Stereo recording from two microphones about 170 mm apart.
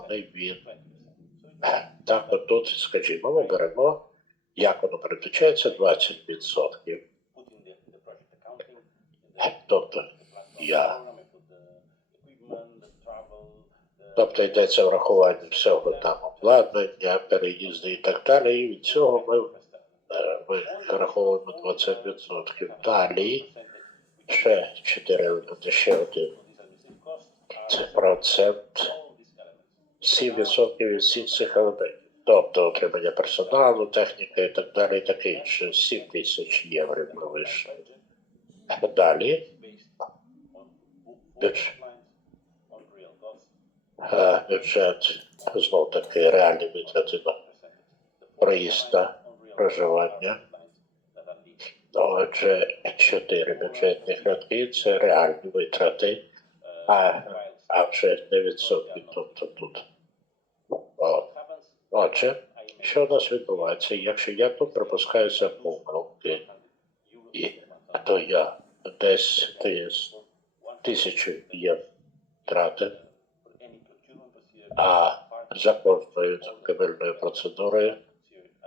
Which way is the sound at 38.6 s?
30° right (ahead or behind).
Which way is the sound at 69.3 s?
25° right (ahead or behind).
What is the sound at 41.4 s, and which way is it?
Speech, 30° right (ahead or behind).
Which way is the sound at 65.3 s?
30° right (ahead or behind).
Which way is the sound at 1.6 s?
30° right (ahead or behind).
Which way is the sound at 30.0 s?
30° right (ahead or behind).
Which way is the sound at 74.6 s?
25° right (ahead or behind).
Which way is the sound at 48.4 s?
25° right (ahead or behind).